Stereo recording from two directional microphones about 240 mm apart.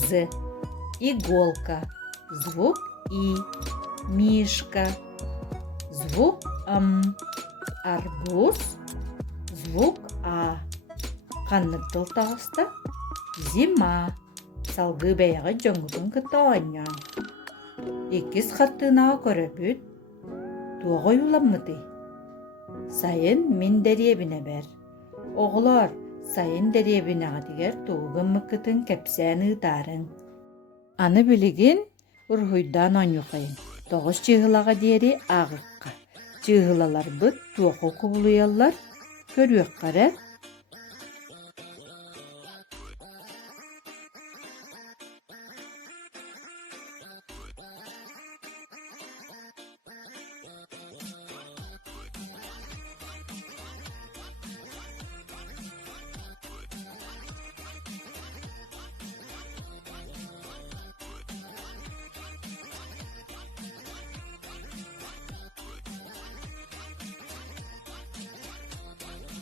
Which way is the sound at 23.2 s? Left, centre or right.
Left.